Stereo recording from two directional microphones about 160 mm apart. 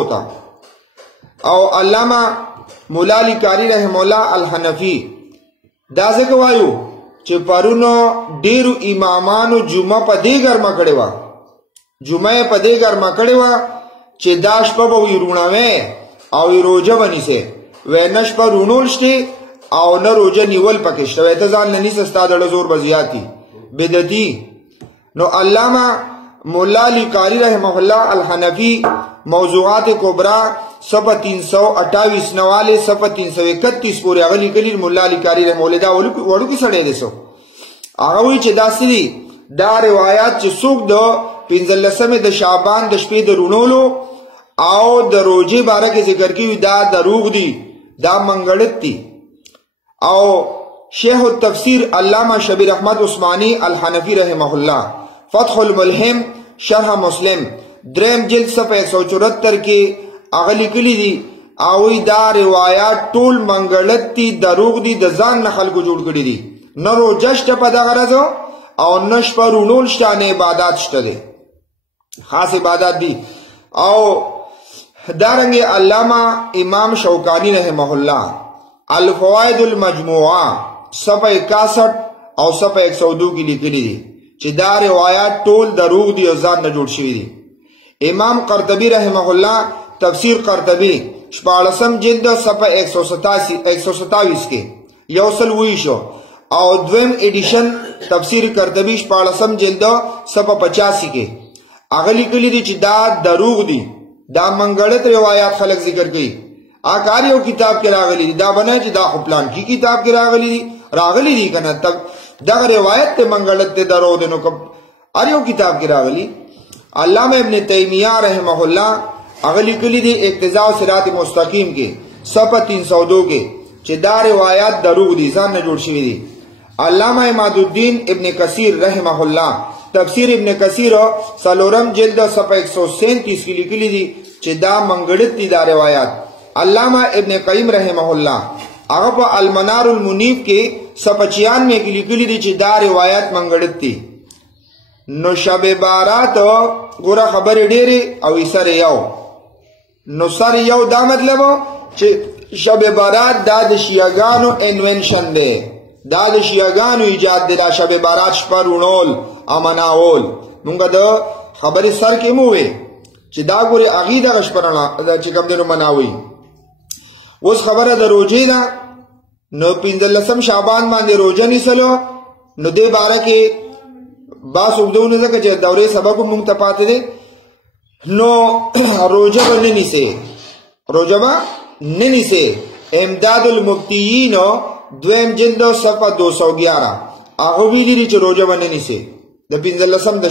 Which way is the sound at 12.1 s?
40° left (ahead or behind).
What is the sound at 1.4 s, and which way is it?
A man's voice, 40° left (ahead or behind).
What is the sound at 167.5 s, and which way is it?
A man's voice, 40° left (ahead or behind).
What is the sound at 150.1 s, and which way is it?
A man's voice, 45° left (ahead or behind).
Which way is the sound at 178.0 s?
40° left (ahead or behind).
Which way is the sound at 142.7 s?
40° left (ahead or behind).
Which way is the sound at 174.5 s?
45° left (ahead or behind).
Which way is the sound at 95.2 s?
40° left (ahead or behind).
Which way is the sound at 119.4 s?
40° left (ahead or behind).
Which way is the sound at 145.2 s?
45° left (ahead or behind).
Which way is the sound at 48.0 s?
40° left (ahead or behind).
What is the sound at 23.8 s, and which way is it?
A man's voice, 40° left (ahead or behind).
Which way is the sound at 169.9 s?
45° left (ahead or behind).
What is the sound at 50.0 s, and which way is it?
A man's voice, 40° left (ahead or behind).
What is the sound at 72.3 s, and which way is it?
A man's voice, 40° left (ahead or behind).